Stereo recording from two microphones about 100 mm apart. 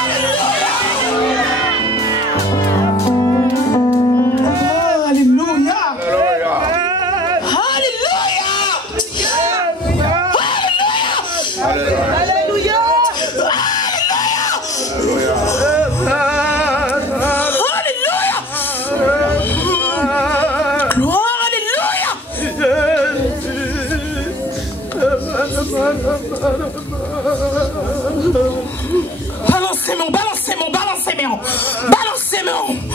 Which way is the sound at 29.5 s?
20° left (ahead or behind).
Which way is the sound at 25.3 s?
15° left (ahead or behind).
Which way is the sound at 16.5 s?
20° left (ahead or behind).